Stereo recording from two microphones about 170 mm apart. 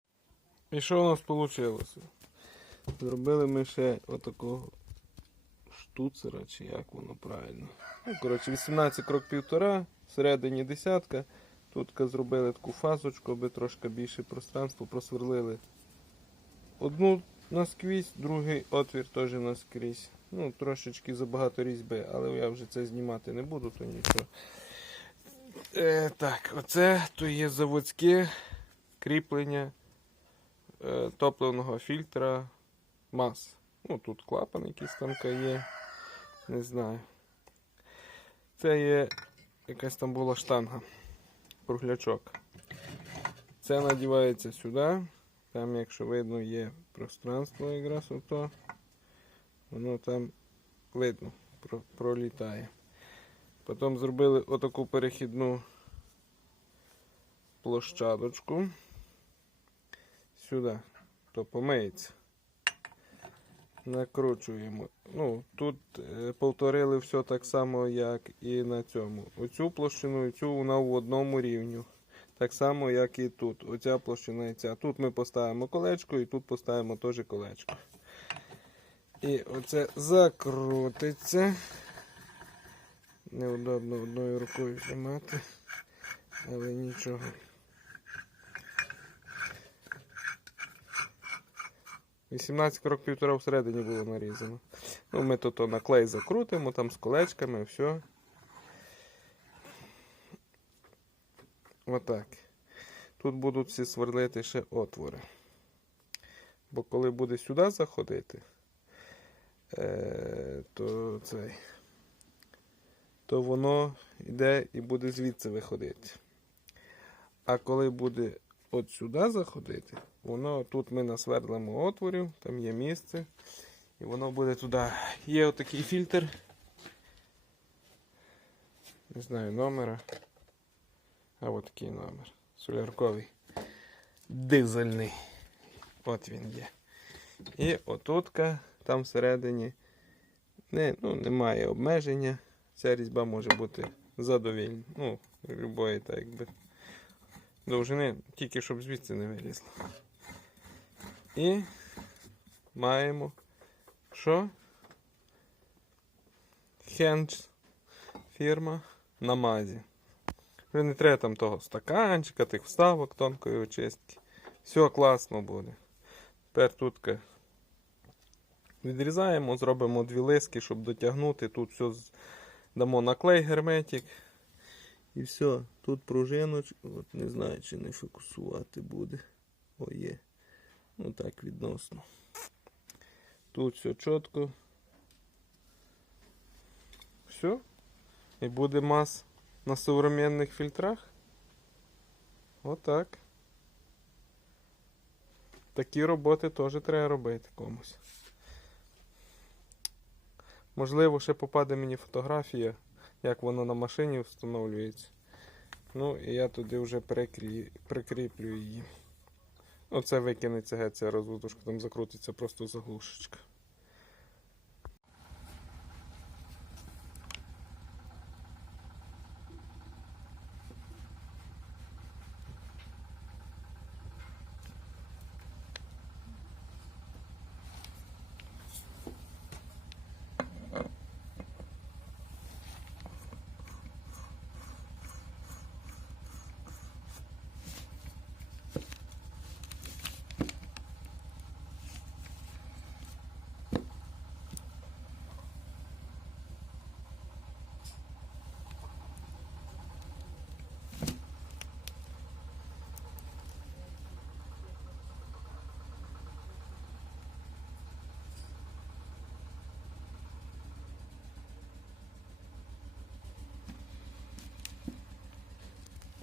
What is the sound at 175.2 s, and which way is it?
Speech, 15° left (ahead or behind).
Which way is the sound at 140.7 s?
Centre (ahead or behind).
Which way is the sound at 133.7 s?
Centre (ahead or behind).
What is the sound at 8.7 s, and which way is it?
Speech, 5° right (ahead or behind).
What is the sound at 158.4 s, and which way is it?
Speech, 5° left (ahead or behind).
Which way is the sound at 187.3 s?
10° left (ahead or behind).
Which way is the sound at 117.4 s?
15° left (ahead or behind).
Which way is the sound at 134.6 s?
Centre (ahead or behind).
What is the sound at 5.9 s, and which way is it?
Speech, 5° right (ahead or behind).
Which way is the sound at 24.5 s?
Centre (ahead or behind).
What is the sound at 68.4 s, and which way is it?
Speech, 10° left (ahead or behind).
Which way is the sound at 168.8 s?
10° left (ahead or behind).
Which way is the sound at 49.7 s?
5° left (ahead or behind).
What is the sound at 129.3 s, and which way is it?
Speech, centre (ahead or behind).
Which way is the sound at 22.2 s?
5° right (ahead or behind).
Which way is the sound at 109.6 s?
15° left (ahead or behind).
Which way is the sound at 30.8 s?
Centre (ahead or behind).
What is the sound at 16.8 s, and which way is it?
Speech, 5° right (ahead or behind).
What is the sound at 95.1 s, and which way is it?
Speech, 10° left (ahead or behind).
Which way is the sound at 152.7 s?
5° left (ahead or behind).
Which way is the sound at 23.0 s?
5° right (ahead or behind).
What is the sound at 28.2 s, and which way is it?
Speech, centre (ahead or behind).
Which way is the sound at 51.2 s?
5° left (ahead or behind).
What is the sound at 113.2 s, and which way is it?
Speech, 15° left (ahead or behind).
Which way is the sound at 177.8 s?
15° left (ahead or behind).